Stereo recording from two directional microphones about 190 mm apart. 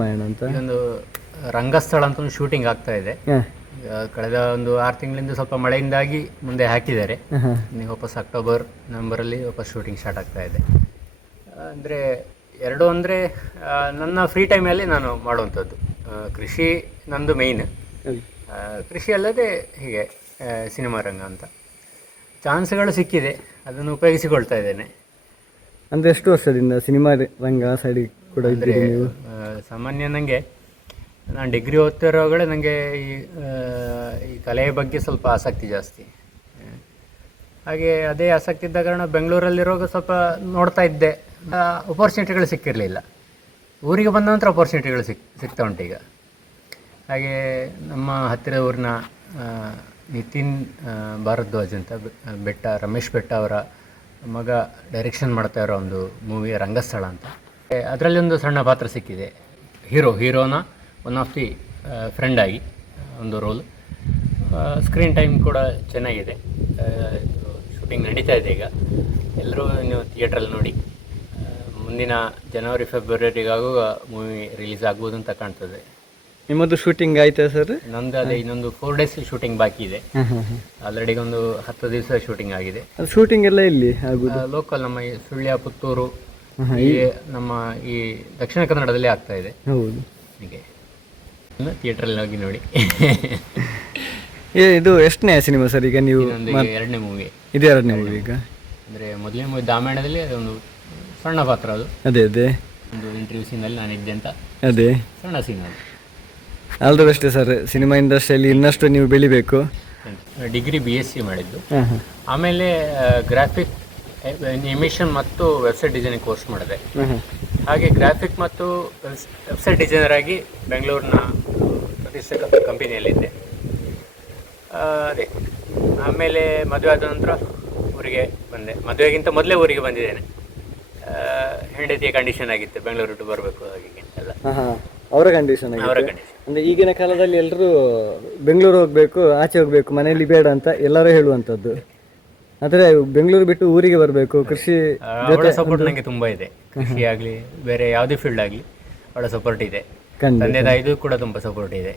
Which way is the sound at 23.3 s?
5° left (ahead or behind).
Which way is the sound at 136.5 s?
25° left (ahead or behind).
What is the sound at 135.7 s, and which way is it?
A man's voice, 5° left (ahead or behind).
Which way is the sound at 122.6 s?
5° left (ahead or behind).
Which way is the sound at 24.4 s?
15° left (ahead or behind).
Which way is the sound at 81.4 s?
5° left (ahead or behind).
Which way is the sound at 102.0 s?
5° left (ahead or behind).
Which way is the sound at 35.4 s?
20° left (ahead or behind).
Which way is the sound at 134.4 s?
20° left (ahead or behind).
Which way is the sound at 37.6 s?
10° left (ahead or behind).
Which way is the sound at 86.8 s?
10° left (ahead or behind).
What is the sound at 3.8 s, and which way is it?
Speech, centre (ahead or behind).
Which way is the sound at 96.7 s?
20° left (ahead or behind).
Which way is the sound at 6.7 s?
15° left (ahead or behind).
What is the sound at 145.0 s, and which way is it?
A man's voice, 5° left (ahead or behind).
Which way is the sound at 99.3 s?
20° left (ahead or behind).